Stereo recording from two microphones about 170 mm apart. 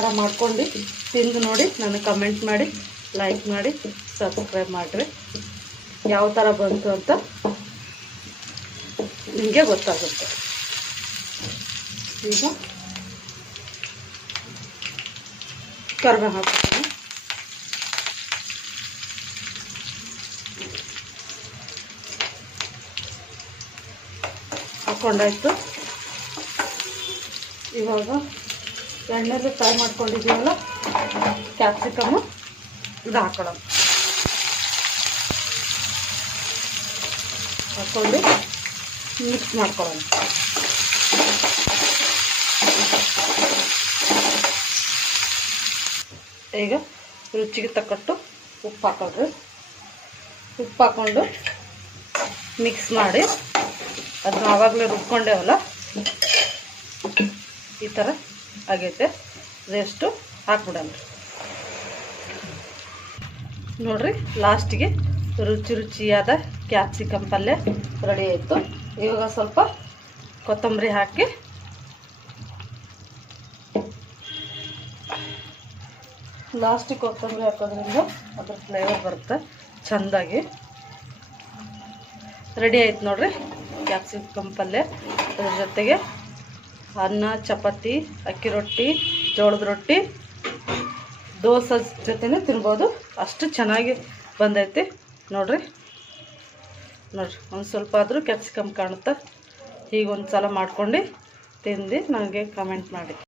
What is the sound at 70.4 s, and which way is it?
Speech, 5° right (ahead or behind).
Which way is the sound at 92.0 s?
20° right (ahead or behind).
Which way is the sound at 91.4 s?
5° right (ahead or behind).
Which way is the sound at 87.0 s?
Centre (ahead or behind).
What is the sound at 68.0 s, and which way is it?
Speech, 20° right (ahead or behind).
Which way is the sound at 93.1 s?
10° right (ahead or behind).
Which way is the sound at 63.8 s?
Centre (ahead or behind).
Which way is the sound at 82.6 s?
Centre (ahead or behind).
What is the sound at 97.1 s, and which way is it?
Speech, centre (ahead or behind).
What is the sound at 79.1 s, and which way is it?
Speech, centre (ahead or behind).